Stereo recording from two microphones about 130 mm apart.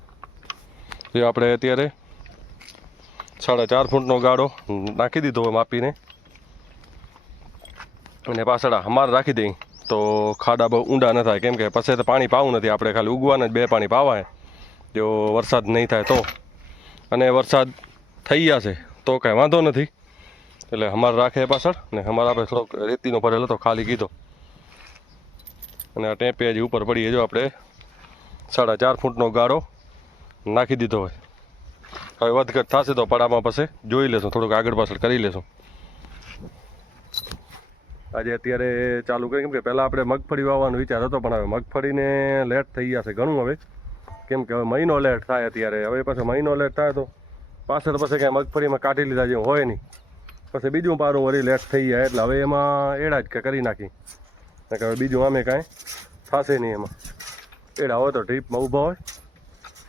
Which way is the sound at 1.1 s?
5° right (ahead or behind).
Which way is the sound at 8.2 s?
5° right (ahead or behind).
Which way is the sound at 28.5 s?
20° right (ahead or behind).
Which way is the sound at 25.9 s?
Centre (ahead or behind).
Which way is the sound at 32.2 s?
10° right (ahead or behind).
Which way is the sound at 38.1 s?
10° right (ahead or behind).